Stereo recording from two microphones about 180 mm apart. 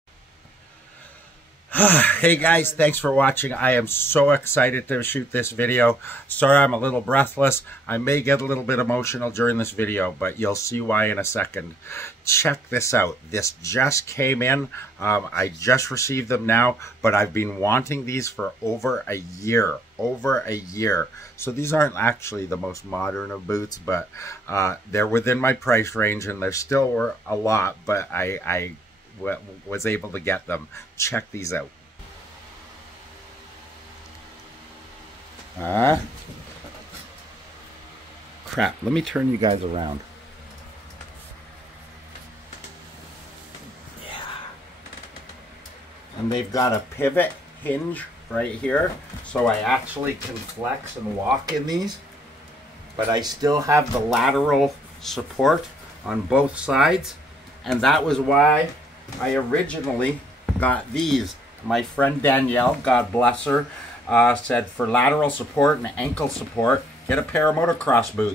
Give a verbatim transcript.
Hey guys, thanks for watching. I am so excited to shoot this video. Sorry I'm a little breathless. I may get a little bit emotional during this video, but you'll see why in a second. Check this out. This just came in. Um, I just received them now, but I've been wanting these for over a year. Over a year. So these aren't actually the most modern of boots, but uh, they're within my price range, and they're still a lot, but I... I was able to get them. Check these out. Ah, crap. Let me turn you guys around. Yeah. And they've got a pivot hinge right here, so I actually can flex and walk in these, but I still have the lateral support on both sides, and that was why I originally got these. My friend Danielle, God bless her, uh, said for lateral support and ankle support, get a pair of motocross boots.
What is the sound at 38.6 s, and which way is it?
Speech, centre (ahead or behind).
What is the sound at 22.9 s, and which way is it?
Speech, 15° left (ahead or behind).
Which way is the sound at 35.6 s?
10° left (ahead or behind).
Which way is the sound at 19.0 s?
15° left (ahead or behind).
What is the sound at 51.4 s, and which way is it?
Speech, 20° right (ahead or behind).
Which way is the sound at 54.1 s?
Centre (ahead or behind).